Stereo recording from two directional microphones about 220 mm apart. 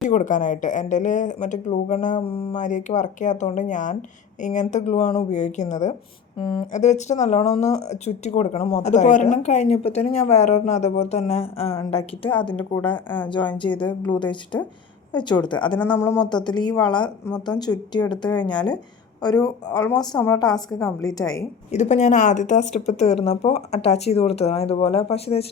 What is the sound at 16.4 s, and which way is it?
A woman's voice, 20° left (ahead or behind).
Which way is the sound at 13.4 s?
20° left (ahead or behind).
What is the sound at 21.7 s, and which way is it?
Speech, 30° left (ahead or behind).